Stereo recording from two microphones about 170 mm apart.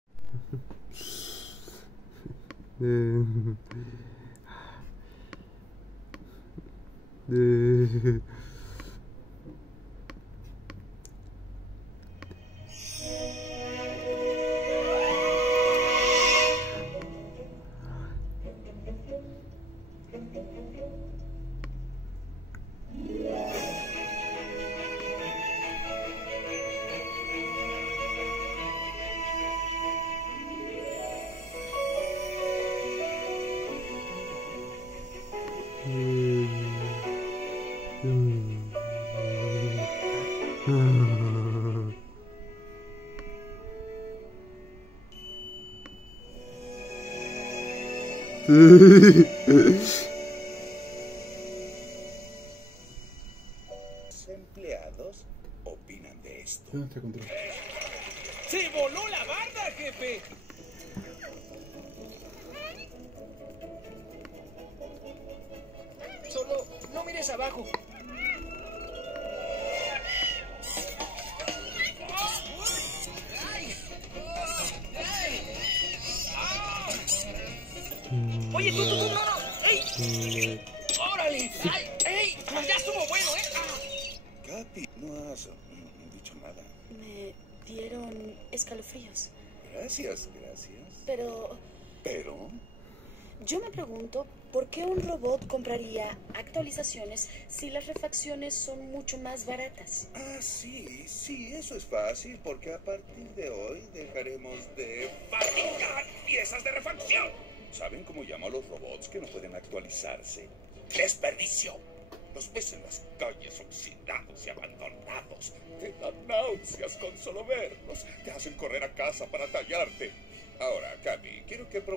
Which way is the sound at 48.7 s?
10° left (ahead or behind).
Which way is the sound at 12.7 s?
45° right (ahead or behind).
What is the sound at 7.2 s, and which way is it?
Speech, 10° left (ahead or behind).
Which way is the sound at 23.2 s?
40° right (ahead or behind).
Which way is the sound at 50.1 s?
35° right (ahead or behind).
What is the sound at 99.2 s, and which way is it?
A woman's voice, 10° left (ahead or behind).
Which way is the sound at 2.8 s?
10° left (ahead or behind).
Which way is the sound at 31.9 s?
40° right (ahead or behind).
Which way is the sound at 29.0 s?
45° right (ahead or behind).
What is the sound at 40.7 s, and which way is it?
Music, 15° left (ahead or behind).